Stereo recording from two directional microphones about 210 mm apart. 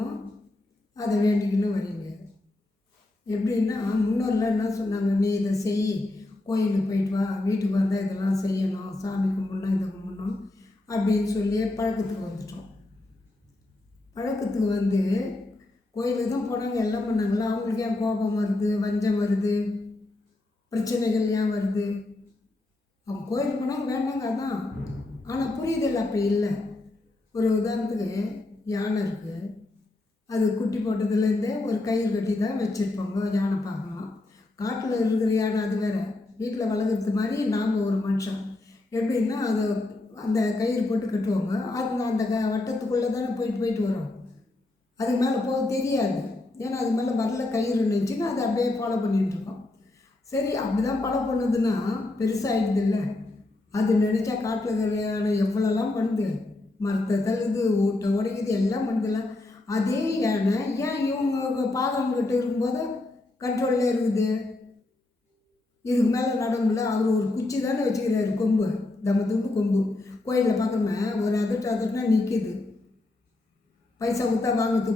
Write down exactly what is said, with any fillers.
அதை வேண்டிக்கணும் வரீங்க. எப்படின்னா முன்னோரில் என்ன சொன்னாங்க, நீ இதை செய், கோயிலுக்கு போயிட்டு வா, வீட்டுக்கு வந்தால் இதெல்லாம் செய்யணும், சாமி கும்பிட்ணும், இதை கும்பிடணும் அப்படின்னு சொல்லி பழக்கத்துக்கு வந்துட்டோம். பழக்கத்துக்கு வந்து கோயிலுக்கு தான் போனாங்க, எல்லாம் பண்ணாங்களா, அவங்களுக்கு ஏன் கோபம் வருது, வஞ்சம் வருது, பிரச்சனைகள் ஏன் வருது? அவங்க கோயிலுக்கு போனாங்க, வேண்டாங்க அதான். ஆனால் புரியுதில்லை அப்போ இல்லை. ஒரு உதாரணத்துக்கு யானை இருக்குது, அது குட்டி போட்டதுலேருந்தே ஒரு கயிறு கட்டி தான் வச்சுருப்பாங்க, யானை பார்க்கலாம். காட்டில் இருக்கிற யானை அது வேறு, வீட்டில் வளர்க்குறது மாதிரி நாம் ஒரு மனுஷன் எப்படின்னா அது அந்த கயிறு போட்டு கட்டுவாங்க. அது அந்த க வட்டத்துக்குள்ளே தானே போயிட்டு போயிட்டு வரும், அதுக்கு மேலே போக தெரியாது. ஏன்னா அது மேலே வரல கயிறு நினச்சின்னா அது அப்படியே ஃபாலோ பண்ணிகிட்ருக்கோம். சரி அப்படி தான் ஃபாலோ பண்ணுதுன்னா பெருசாகிடுது இல்லை. அது நினச்சா காட்டில் இருக்கிற எவ்வளோலாம் பண்ணுது, மரத்தை தள்ளுது, ஊட்ட உடைக்குது, எல்லாம் பண்ணுதில்ல. அதே யானை ஏன் இவங்க பாகம்கிட்ட இருக்கும்போது கண்ட்ரோலில் இருக்குது? இதுக்கு மேலே நடமில்ல. அவர் ஒரு குச்சி தானே வச்சுக்கிறாரு, கொம்பு, தம்ம துண்டு கொம்பு. கோயிலில் பார்க்குறோமே ஒரு அதட்டு அதட்டுனா நிற்கிது, பைசா கொடுத்தா வாங்கிறதுக்கு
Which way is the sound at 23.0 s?
15° left (ahead or behind).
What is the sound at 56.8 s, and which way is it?
Speech, 15° left (ahead or behind).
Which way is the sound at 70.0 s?
15° left (ahead or behind).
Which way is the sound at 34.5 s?
15° left (ahead or behind).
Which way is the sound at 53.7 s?
15° left (ahead or behind).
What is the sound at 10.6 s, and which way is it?
Speech, 15° left (ahead or behind).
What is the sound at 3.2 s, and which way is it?
Speech, 15° left (ahead or behind).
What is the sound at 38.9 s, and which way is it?
A man's voice, 15° left (ahead or behind).